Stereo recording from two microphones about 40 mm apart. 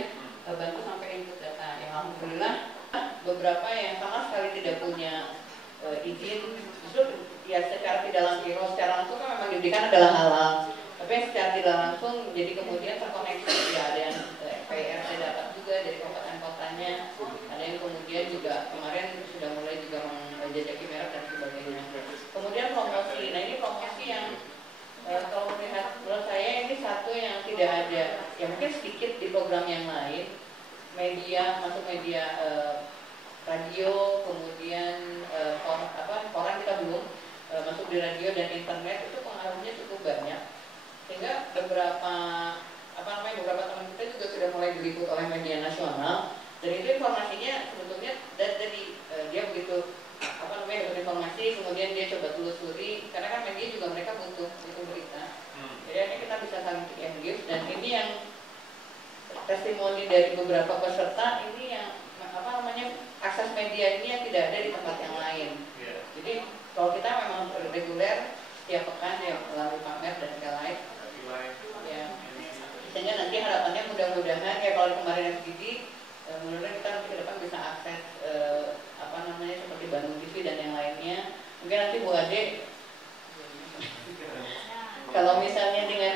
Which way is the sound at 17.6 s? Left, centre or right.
Centre.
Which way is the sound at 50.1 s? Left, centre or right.
Centre.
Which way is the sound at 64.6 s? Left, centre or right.
Centre.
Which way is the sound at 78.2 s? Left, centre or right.
Centre.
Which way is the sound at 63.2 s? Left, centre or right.
Centre.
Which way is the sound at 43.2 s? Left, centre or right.
Centre.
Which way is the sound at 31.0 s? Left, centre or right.
Centre.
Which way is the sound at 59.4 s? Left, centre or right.
Centre.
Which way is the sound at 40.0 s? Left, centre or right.
Centre.